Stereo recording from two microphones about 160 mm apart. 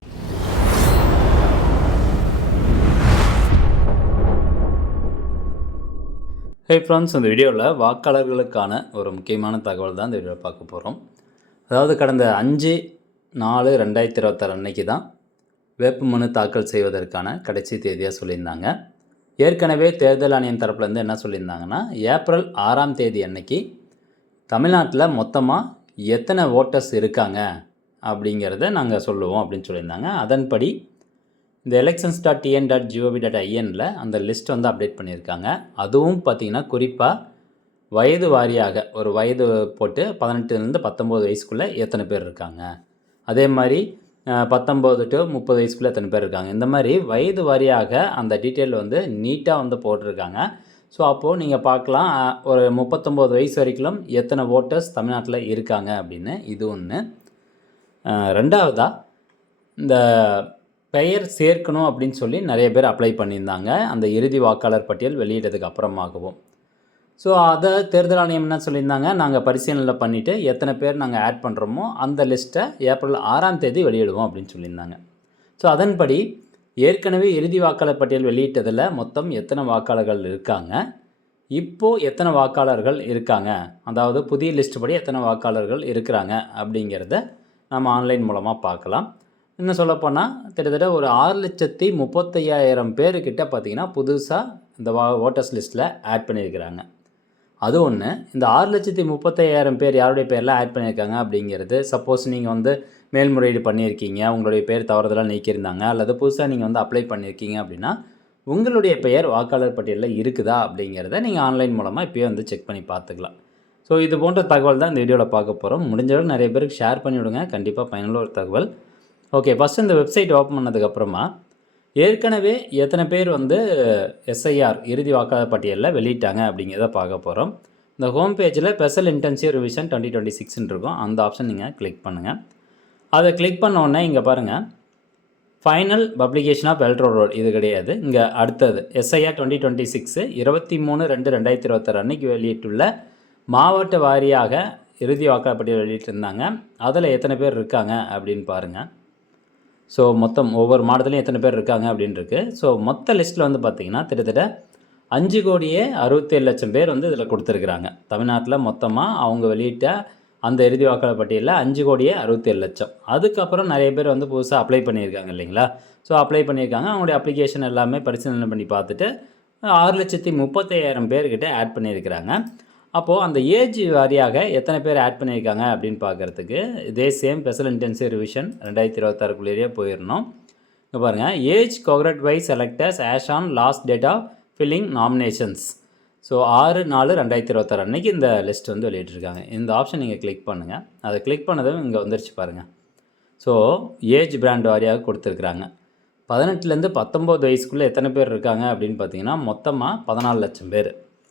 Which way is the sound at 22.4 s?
30° left (ahead or behind).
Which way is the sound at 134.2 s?
40° left (ahead or behind).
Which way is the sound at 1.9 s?
Centre (ahead or behind).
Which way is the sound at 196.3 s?
25° left (ahead or behind).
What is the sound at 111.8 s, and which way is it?
Speech, 30° left (ahead or behind).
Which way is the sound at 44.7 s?
25° left (ahead or behind).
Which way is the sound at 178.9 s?
40° left (ahead or behind).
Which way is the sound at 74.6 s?
45° left (ahead or behind).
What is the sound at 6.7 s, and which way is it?
A man's voice, 30° left (ahead or behind).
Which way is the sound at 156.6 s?
35° left (ahead or behind).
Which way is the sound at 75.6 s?
30° left (ahead or behind).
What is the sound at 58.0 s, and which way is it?
Speech, 45° left (ahead or behind).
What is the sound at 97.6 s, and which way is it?
Speech, 20° left (ahead or behind).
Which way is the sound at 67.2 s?
25° left (ahead or behind).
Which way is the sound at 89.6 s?
25° left (ahead or behind).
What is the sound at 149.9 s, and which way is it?
Speech, 35° left (ahead or behind).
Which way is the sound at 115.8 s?
25° left (ahead or behind).